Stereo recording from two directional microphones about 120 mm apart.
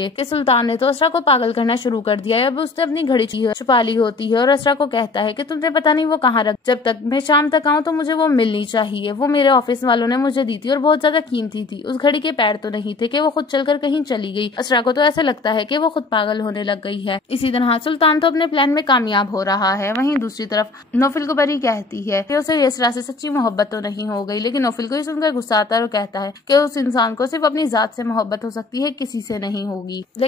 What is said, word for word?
कि सुल्तान ने तो असरा को पागल करना शुरू कर दिया है। अब उसने अपनी घड़ी छुपा ली होती है और असरा को कहता है कि तुमने पता नहीं वो कहाँ रख, जब तक मैं शाम तक आऊँ तो मुझे वो मिलनी चाहिए। वो मेरे ऑफिस वालों ने मुझे दी थी और बहुत ज्यादा कीमती थी। उस घड़ी के पैर तो नहीं थे कि वो खुद चलकर कहीं चली गई। असरा को तो ऐसा लगता है कि वो खुद पागल होने लग गई है। इसी तरह सुल्तान तो अपने प्लान में कामयाब हो रहा है। वहीं दूसरी तरफ नौफिल को परी कहती है कि उसे असरा से सच्ची मोहब्बत तो नहीं हो गई, लेकिन नौफिल को ये सुनकर गुस्सा आता है और कहता है कि उस इंसान को सिर्फ अपनी जात से मोहब्बत हो सकती है, किसी से नहीं होगी।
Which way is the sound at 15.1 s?
40° left (ahead or behind).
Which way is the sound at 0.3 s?
50° left (ahead or behind).